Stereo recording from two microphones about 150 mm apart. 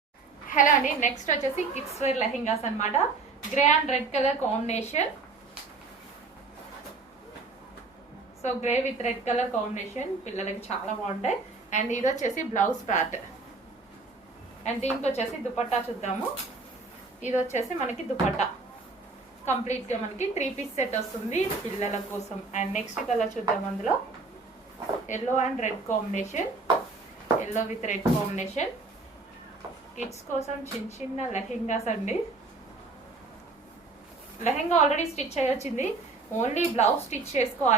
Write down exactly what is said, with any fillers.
Hello అండి, next వచ్చేసి kids wear lehengas అన్నమాట. Grey and red colour combination. So grey with red colour combination పిల్లలకి చాలా బాగుంటాయి. అండ్ ఇది వచ్చేసి బ్లౌజ్ ప్యాట్. అండ్ దీనికి వచ్చేసి దుపట్టా చూద్దాము. ఇది వచ్చేసి మనకి దుపట్టా కంప్లీట్ గా మనకి త్రీ పీస్ సెట్ వస్తుంది పిల్లల కోసం. అండ్ నెక్స్ట్ కలర్ చూద్దాం. అందులో yellow and red combination, yellow with red combination. Kids కోసం చిన్న చిన్న లెహెంగాస్ అండి. లెహెంగా ఆల్రెడీ స్టిచ్ అయ్యి వచ్చింది, ఓన్లీ బ్లౌజ్ స్టిచ్ చేసుకోవాలి.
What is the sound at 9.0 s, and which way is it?
A woman's voice, 50° left (ahead or behind).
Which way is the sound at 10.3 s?
50° left (ahead or behind).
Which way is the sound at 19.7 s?
50° left (ahead or behind).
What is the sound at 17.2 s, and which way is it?
A woman's voice, 50° left (ahead or behind).